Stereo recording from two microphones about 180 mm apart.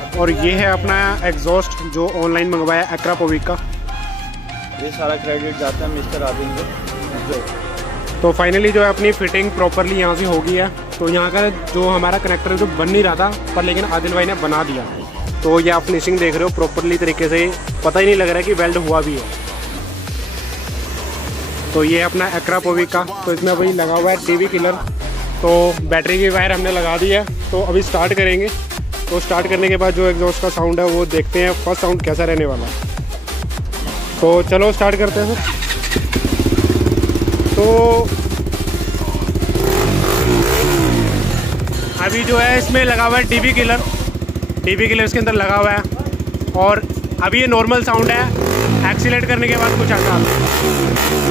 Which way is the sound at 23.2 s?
30° left (ahead or behind).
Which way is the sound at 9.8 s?
15° left (ahead or behind).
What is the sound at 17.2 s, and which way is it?
Speech, centre (ahead or behind).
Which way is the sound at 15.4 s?
Centre (ahead or behind).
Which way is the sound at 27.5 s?
15° left (ahead or behind).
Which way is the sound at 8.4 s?
5° left (ahead or behind).